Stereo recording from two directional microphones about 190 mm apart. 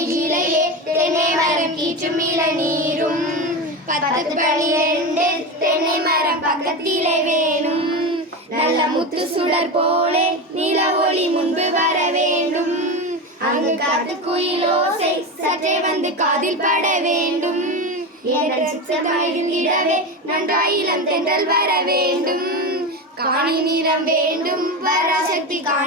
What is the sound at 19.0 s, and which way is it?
Child singing, 40° right (ahead or behind).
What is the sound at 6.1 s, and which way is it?
Child singing, 55° right (ahead or behind).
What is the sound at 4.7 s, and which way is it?
Child singing, 15° right (ahead or behind).